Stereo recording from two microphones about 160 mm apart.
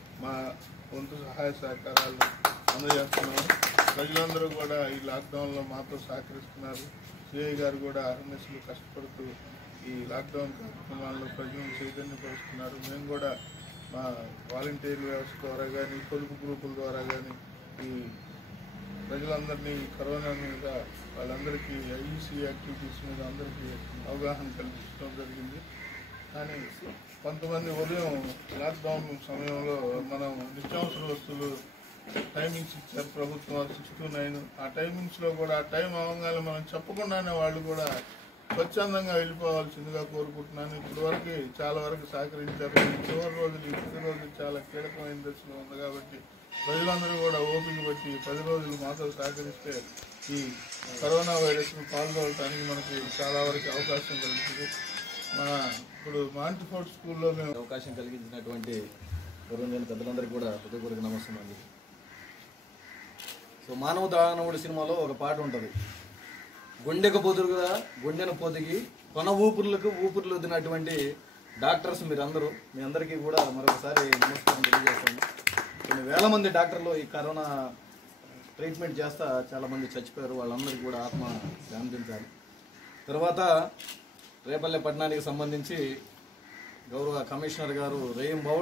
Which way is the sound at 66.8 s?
Centre (ahead or behind).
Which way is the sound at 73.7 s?
Centre (ahead or behind).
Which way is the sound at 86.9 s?
Centre (ahead or behind).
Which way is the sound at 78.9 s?
Centre (ahead or behind).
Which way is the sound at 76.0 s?
Centre (ahead or behind).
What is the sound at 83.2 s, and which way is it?
A man's voice, centre (ahead or behind).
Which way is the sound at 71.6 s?
Centre (ahead or behind).